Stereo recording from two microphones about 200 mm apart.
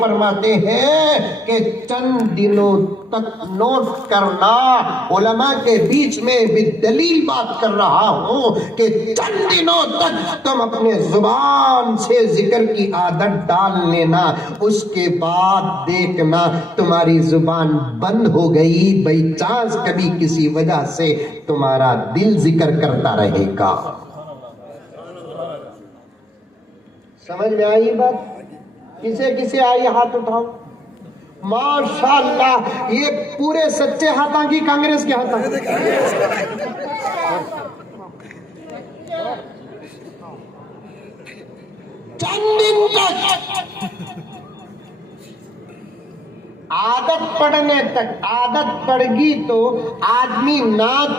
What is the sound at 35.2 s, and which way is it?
Speech, 5° right (ahead or behind).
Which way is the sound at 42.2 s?
15° right (ahead or behind).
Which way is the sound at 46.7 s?
20° right (ahead or behind).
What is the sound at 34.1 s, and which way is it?
A woman's voice, 15° right (ahead or behind).